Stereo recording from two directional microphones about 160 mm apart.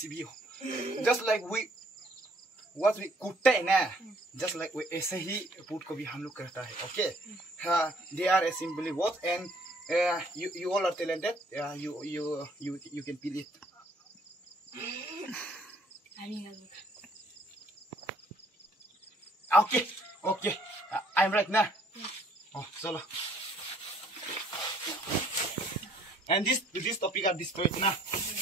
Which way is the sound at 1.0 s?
Centre (ahead or behind).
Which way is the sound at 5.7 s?
5° left (ahead or behind).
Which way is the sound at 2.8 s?
5° left (ahead or behind).